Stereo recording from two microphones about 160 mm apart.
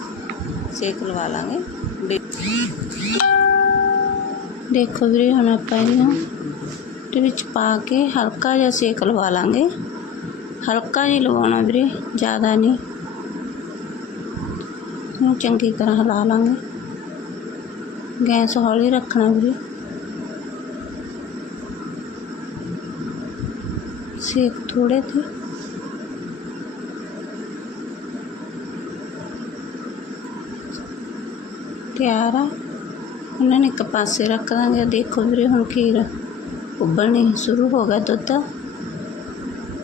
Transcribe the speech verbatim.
ਸੇਕ ਲਵਾ ਲਾਂਗੇ। ਦੇਖੋ ਵੀਰੇ ਹੁਣ ਆਪਾਂ ਇਹਨੂੰ ਦੇ ਵਿੱਚ ਪਾ ਕੇ ਹਲਕਾ ਜਿਹਾ ਸੇਕ ਲਵਾ ਲਾਂਗੇ। ਹਲਕਾ ਜਿਹਾ ਲਵਾਉਣਾ ਵੀਰੇ, ज़्यादा नहीं। ਇਹਨੂੰ ਚੰਗੀ ਤਰ੍ਹਾਂ ਹਿਲਾ ਲਾਂਗੇ। गैस हौली रखना ਵੀਰੇ। सेक थोड़े थे। तैयार आ, उन्होंने एक पासे रख देंगे। देखो ਵੀਰੇ ਹੁਣ खीर उबलनी शुरू हो गया दुध।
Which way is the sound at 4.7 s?
55° left (ahead or behind).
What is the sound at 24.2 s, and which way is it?
Speech, 50° left (ahead or behind).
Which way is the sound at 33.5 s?
50° left (ahead or behind).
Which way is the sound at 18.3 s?
50° left (ahead or behind).